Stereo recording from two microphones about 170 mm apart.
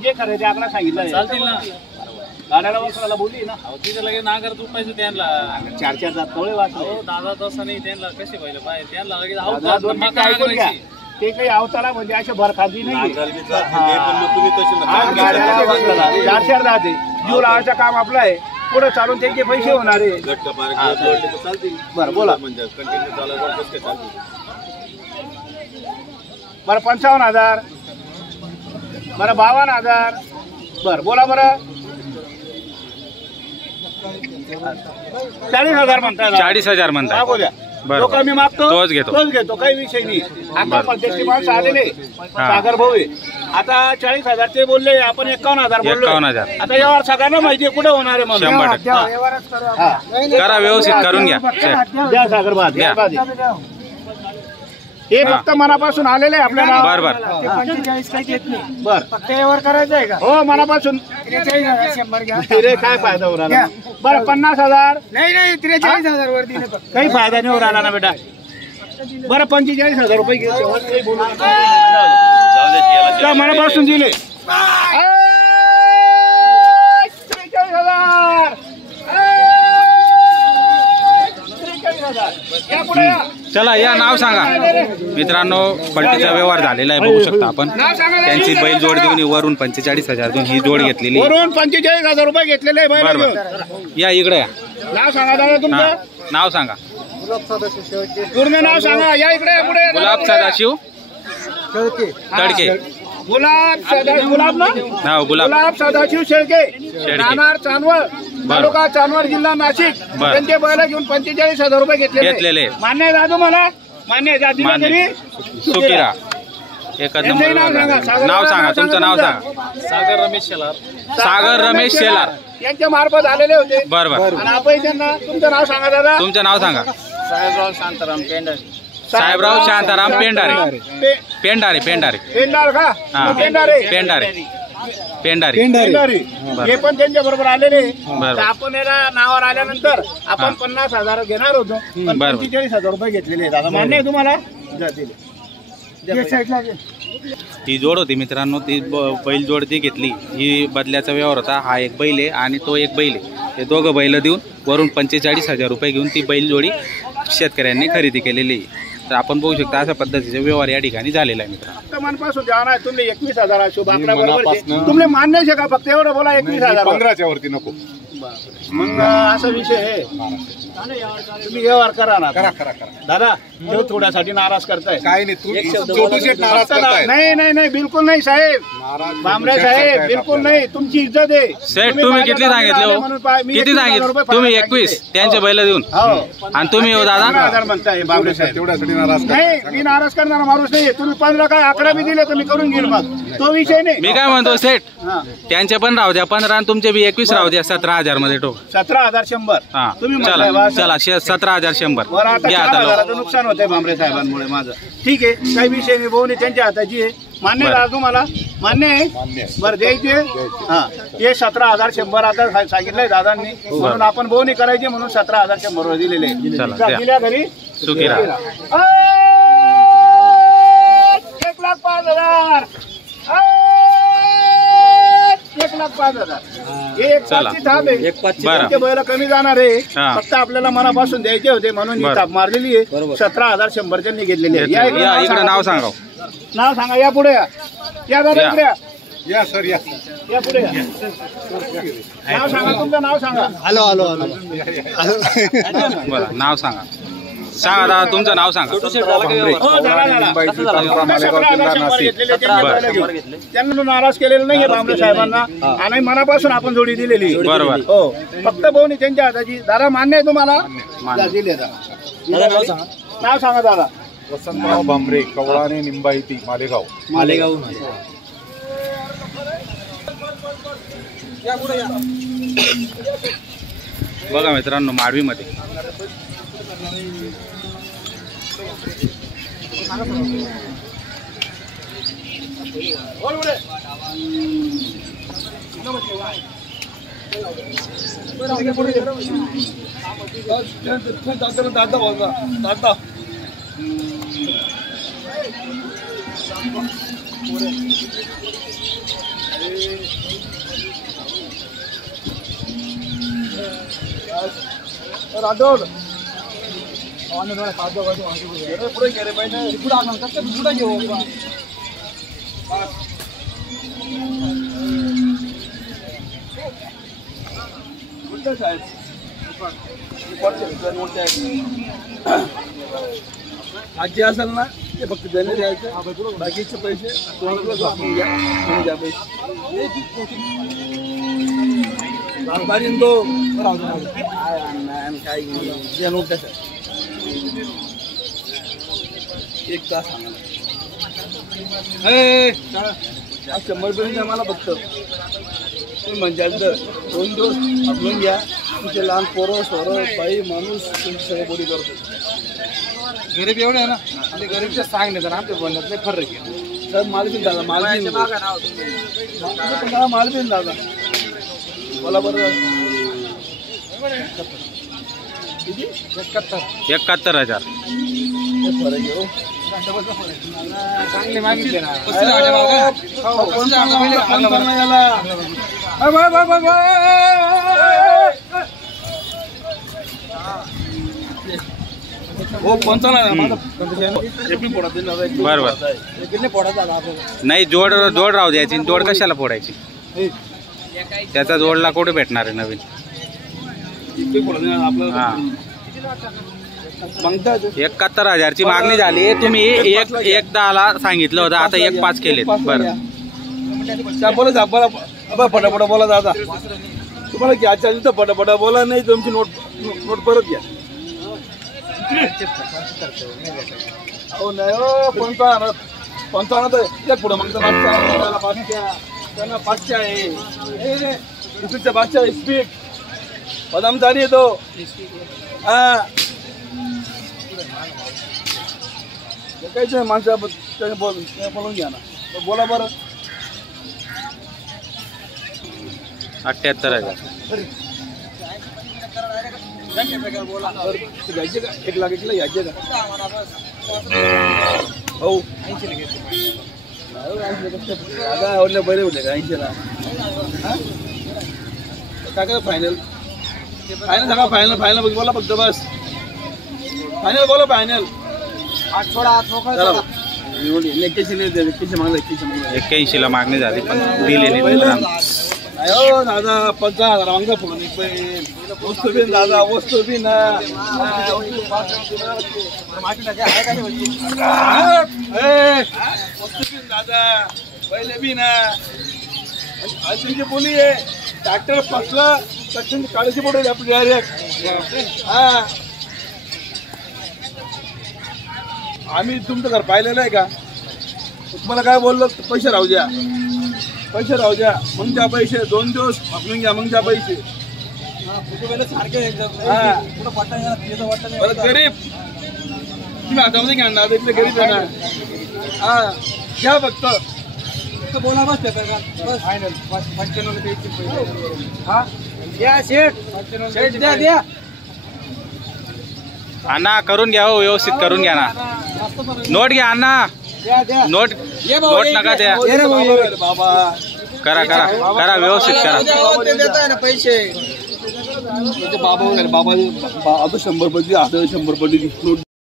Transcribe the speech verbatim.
जे करायचे आकडा सांगितलं चालतील ना गाड्याला वासराला बोलली ना तिथे लगे नागर तुटायचं त्यांना चार चार जात तोळे वाचले दादा तसं नाही त्यांना कसे पाहिलं पाहिजे त्यांना लगेच ते काही अवतारा म्हणजे अशा भरखादी नाही चार चार जाते जीव लावायचं काम आपलं आहे पुढे चालून त्यांचे पैसे होणार आहे बरं बोला म्हणजे कंटिन्यू चालू बरं पंचावन्न हजार बरं बावन्न हजार बरं बोला बरं चाळीस हजार म्हणता चाळीस हजार म्हणता बोल्या तो कमी मागतो तोच घेतो तोच घेतो काही विषय नाही आता मध्यस्थी माणसं आलेले सागर भाऊ आता चाळीस हजार ते बोलले आपण एकावन्न हजार बोललो एकावन्न हजार आता यावर सगळ्यांना माहिती कुठे होणार आहे म्हणून शंभर टक्के करा व्यवस्थित करून घ्या द्या सागर भाऊ द्या हे फक्त मनापासून आलेले आपल्याला बरोबर पंचेचाळीस काही घेत नाही बर फक्त यावर करायचं आहे का हो मनापासून त्रेचाळीस हजार शंभर घ्या काय फायदा होणार बरं पन्नास हजार नाही नाही त्रेचाळीस हजार वरती काही फायदा नाही होणार ना बेटा बरं पंचेचाळीस हजार रुपये मनापासून दिले त्रेचाळीस हजार चला या नाव सांगा मित्रांनो पलटीचा व्यवहार झालेला आहे बघू शकता आपण त्यांची बैल जोड देऊन वरून पंचेचाळीस हजार देऊन ही जोड घेतलेली वरून पंचेचाळीस हजार रुपये घेतलेले या इकडे या नाव सांगा दादा तुमचं नाव सांगा पूर्ण नाव सांगा या इकडे पुढे गुलाब सदाशिव तडके गुलाब सदाशिव गुलाब ना हा गुलाब सदाशिव शेळके राहणार चांदवड तालुका चांदवड जिल्हा नाशिक त्यांचे बैल घेऊन पंचेचाळीस हजार रुपये घेतलेले मान्य आहे दादू मला मान्य जाती सुकिरा एकच नंबर नाव सांगा तुमचं नाव सांगा सागर रमेश शेलार सागर रमेश शेलार यांच्या मार्फत आलेले होते बरोबर आणि आपण त्यांना तुमचं नाव सांगा दादा तुमचं नाव सांगा साहेबराव शांताराम पेंढारे साहेबराव शांताराम पेंढारे पेंढारे पेंढारे पेंढार का पेंढारे पेंढारे पेंढारी पेंढारी हे पण त्यांच्या बरोबर आलेले आपण याला नावावर आल्यानंतर आपण पन्नास हजार घेणार होतो पण पंचेचाळीस हजार रुपये घेतलेले दादा मान्य आहे तुम्हाला ही जोड होती मित्रांनो ती बैल जोड ती घेतली ही बदल्याचा व्यवहार होता हा एक बैल आहे आणि तो एक बैल आहे हे दोघं बैल देऊन वरून पंचेचाळीस हजार रुपये घेऊन ती बैल जोडी शेतकऱ्यांनी खरेदी केलेली तर आपण बघू शकता अशा पद्धतीचा व्यवहार या ठिकाणी झालेला आहे मित्रांनो मनपासून जाणार तुम्ही एकवीस हजार तुम्ही मान्य आहे का फक्त एवढं बोला एकवीस हजार पंधराच्या वरती नको मग असा विषय आहे तुम्ही व्यवहार करा ना करा करा करा दादा तो थोड्यासाठी नाराज करताय काय नाही नाही नाही नाही बिलकुल नाही साहेब बांबरे साहेब बिलकुल नाही तुमची इज्जत आहे सेठ तुम्ही किती सांगितले किती सांगितले तुम्ही एकवीस त्यांच्या बैल देऊन आणि तुम्ही दादा हजार म्हणताय बांबरे साहेब तेवढ्यासाठी नाराज नाही मी नाराज करणारा माणूस नाही तुम्ही पंधरा काय आकडा बी दिले तर मी करून घेईल मग तो विषय नाही मी काय म्हणतो सेठ त्यांचे पण राहू द्या पंधरा आणि तुमचे बी एकवीस राहू द्या सतरा हजार मध्ये टोक सतरा हजार शंभर तुम्ही चला सतरा हजार शंभर नुकसान होतंय भांबरे साहेबांमुळे माझं ठीक आहे काही विषय नाही भाऊ त्यांच्या हाताची आहे मान्य आहे तुम्हाला मान्य आहे बरं द्यायचे हा हे सतरा हजार शंभर आता सांगितलंय दादांनी म्हणून आपण बोवणी करायची म्हणून सतरा हजार शंभर दिलेले दिल्या घरी सुकिरा एक लाख पाच हजार एक लाख पाच हजार एक पाचची थाप आहे एक पाचशे बैल कमी जाणार आहे फक्त आपल्याला मनापासून द्यायचे होते म्हणून ही थाप मारलेली आहे सतरा हजार शंभर त्यांनी घेतलेली आहे इकडे नाव सांगा नाव सांगा या पुढे या दादा इकडे या सर या या पुढे नाव सांगा तुमचं नाव सांगा हॅलो हॅलो हॅलो नाव सांगा सांगा दादा तुमचं नाव सांगा त्यांना नाराज केलेलं नाहीये भांबरे साहेबांना आणि मनापासून आपण जोडी दिलेली बरोबर हो फक्त बोवणी त्यांच्या हाताची दादा मान्य आहे तुम्हाला दिले नाव सांगा दादा वसंतराव भांबरे कवळाने निंबाईती मालेगाव मालेगाव बघा मित्रांनो, माडवीमध्ये राठौर पुढे गेले पाहिजे पुढे घेऊ आजी असेल ना ते फक्त देणे द्यायचे, बाकीचे पैसे वापरून घ्या, घेऊन घ्या पैसे तो काय जे नोट त्याच्या एक तास सांगा शंभर रुपये मला फक्त तुम्ही म्हणजे दोन दिवस आपलून घ्या. तुमचे लहान पोरं सोरं बाई माणूस तुमची सगळं बोली करतो. गरीब एवढे आहे ना, आणि गरीबच्या सांग नाही तर आमच्या बोलण्यात नाही फरक आहे. तर मालबीन दादा मालबीन मालबीन दादा बोला बरं. एकाहत्तर एकाहत्तर हजार फरक आहे हो. चांगले मागितले ना हो बरोबर. नाही जोड जोड राहू द्यायची, जोड कशाला फोडायची, त्याचा जोडला कुठे भेटणार आहे नवीन. एकाहत्तर हजारची मागणी झाली. तुम्ही एक एक दहाला सांगितलं होतं, आता एक पाच केले. बरं पटापटा बोला दादा, तुम्हाला घ्यायच्या तर पटापटा बोला, नाही तुमची नोट नोट परत घ्या. हो नाही हो पंचावन्न पंचावन्न तर पुढे मागता पाचशे पाचशे आहे इस्पीडच्या पाचशे स्पीड बदामदारी येतो. हा काहीच माणसा त्याने बोल बोलून घ्या ना, बोला बरं. अठ्ठ्याहत्तर हजार घ्यायचे का, एक लाख एकला घ्यायचे का हो. आवडले बरे होते का ऐंशीला काय काय फायनल फायनल सांगा. फायनल फायनल बोला फक्त बस, फायनल बोला फायनल. एक्क्याऐंशी ला मागणी झाली पण दिलेली हो दादा. पंचावन्न हजार मागता फोन वस्तू बी दादा, वस्तू बी ना वस्तू बी दादा पहिले बी ना. तुमची बोली आहे ट्रॅक्टर फसलं तर काळजी पडेल आपली डायरेक्ट. हा आम्ही तुमचं घर पाहिलेलं आहे का, तुम्हाला काय बोललो पैसे राहू द्या, पैसे राहू द्या, मग त्या पैसे दोन दिवस आपण घ्या, मग त्या पैसे सारखे गरीब तुम्ही हातामध्ये घ्या ना, इथले गरीब आहे ना. हा घ्या फक्त बोला बस फायनल हा द्या शेठ द्या द्या अण्णा करून घ्या हो, व्यवस्थित करून घ्या ना. नोट घ्या अण्णा, नोट नोट नका द्या. बाबा करा करा करा व्यवस्थित करा पैसे. बाबा बाबा आता शंभर पडली, आता शंभर पडली नोट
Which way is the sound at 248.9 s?
20° right (ahead or behind).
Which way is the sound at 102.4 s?
Centre (ahead or behind).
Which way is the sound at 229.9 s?
5° left (ahead or behind).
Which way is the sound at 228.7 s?
20° left (ahead or behind).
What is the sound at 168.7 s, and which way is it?
Speech, 10° left (ahead or behind).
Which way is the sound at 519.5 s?
5° left (ahead or behind).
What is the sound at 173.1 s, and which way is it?
Speech, 35° left (ahead or behind).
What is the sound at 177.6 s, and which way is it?
Speech, 10° left (ahead or behind).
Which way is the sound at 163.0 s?
35° left (ahead or behind).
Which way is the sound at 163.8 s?
70° left (ahead or behind).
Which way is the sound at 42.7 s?
20° left (ahead or behind).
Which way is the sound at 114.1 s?
70° left (ahead or behind).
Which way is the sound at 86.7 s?
30° left (ahead or behind).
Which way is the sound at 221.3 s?
40° left (ahead or behind).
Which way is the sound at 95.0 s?
75° left (ahead or behind).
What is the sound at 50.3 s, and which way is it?
A man's voice, 5° left (ahead or behind).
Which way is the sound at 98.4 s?
75° left (ahead or behind).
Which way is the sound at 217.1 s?
45° left (ahead or behind).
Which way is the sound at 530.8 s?
30° left (ahead or behind).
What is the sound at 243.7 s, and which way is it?
Speech, 40° left (ahead or behind).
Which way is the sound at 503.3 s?
90° left.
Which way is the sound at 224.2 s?
50° left (ahead or behind).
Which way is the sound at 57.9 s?
45° left (ahead or behind).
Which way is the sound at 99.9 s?
5° left (ahead or behind).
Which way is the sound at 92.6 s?
85° left.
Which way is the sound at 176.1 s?
70° left (ahead or behind).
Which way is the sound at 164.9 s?
20° left (ahead or behind).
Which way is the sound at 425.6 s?
25° left (ahead or behind).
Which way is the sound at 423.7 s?
20° left (ahead or behind).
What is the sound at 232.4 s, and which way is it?
Speech, 20° left (ahead or behind).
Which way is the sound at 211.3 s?
10° left (ahead or behind).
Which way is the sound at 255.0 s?
10° left (ahead or behind).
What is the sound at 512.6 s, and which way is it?
Speech, 55° right (ahead or behind).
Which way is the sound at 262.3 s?
45° right (ahead or behind).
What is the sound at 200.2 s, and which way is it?
A man's voice, 10° left (ahead or behind).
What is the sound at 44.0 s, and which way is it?
Speech, 20° left (ahead or behind).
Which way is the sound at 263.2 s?
20° right (ahead or behind).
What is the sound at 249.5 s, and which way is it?
A man's voice, 40° right (ahead or behind).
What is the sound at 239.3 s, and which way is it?
Speech, 65° left (ahead or behind).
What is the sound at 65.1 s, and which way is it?
Speech, 75° left (ahead or behind).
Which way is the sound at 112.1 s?
Centre (ahead or behind).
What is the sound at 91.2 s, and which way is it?
A man's voice, 90° left.